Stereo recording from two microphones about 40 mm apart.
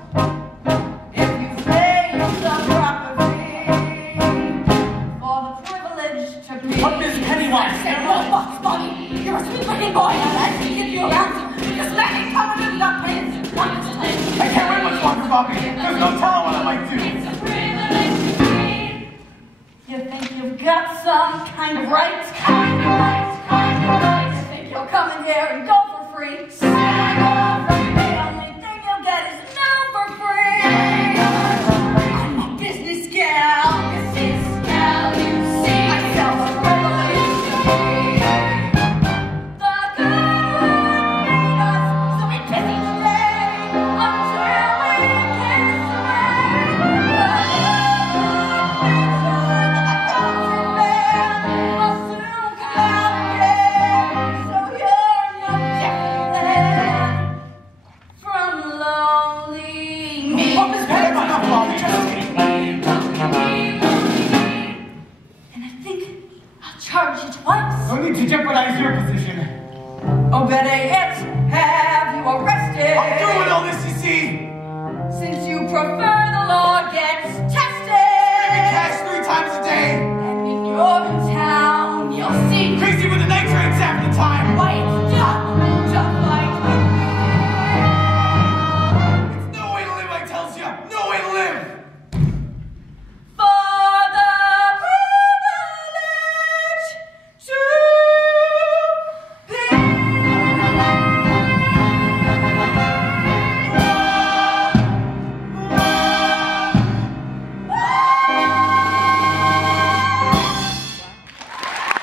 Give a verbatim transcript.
There's no telling what I might do. You think you've got some kind of right? Kind of right, kind of right. You think you'll come in here and go for free? Stand up for free. The only thing you'll get is no for free. I'm a business gal. Business gal, you see. I sell the privilege to me. The God made us, so we busy today until we to jeopardize your position. Oh, better yet, have you arrested? I'm doing all this, you see. Since you prefer the law gets tested. Give me cash three times a day. And in your town, you'll see crazy with the night trains half the time. Why it's dumb to fight with me. It's no way to live, I tells you. No way to live.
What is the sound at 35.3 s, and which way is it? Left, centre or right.
Music, centre.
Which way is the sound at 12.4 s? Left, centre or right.
Right.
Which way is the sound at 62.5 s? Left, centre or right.
Centre.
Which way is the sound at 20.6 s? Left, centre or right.
Right.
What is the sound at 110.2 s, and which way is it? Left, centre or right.
Music, right.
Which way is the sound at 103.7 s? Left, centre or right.
Right.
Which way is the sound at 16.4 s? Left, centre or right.
Right.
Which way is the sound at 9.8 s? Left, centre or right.
Right.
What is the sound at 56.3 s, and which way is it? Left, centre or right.
Music, left.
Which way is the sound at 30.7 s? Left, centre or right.
Centre.